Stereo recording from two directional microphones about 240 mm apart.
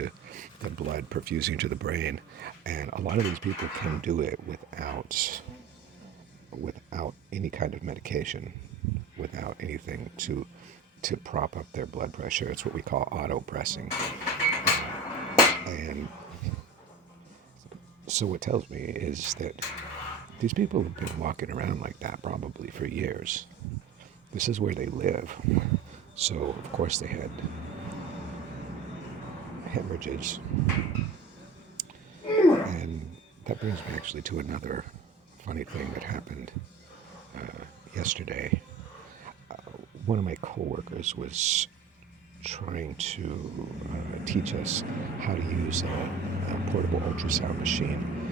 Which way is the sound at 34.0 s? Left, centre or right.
Right.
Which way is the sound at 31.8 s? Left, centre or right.
Right.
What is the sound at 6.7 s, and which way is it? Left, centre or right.
Speech, right.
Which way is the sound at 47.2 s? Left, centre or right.
Right.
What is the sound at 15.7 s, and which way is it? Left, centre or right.
Speech, right.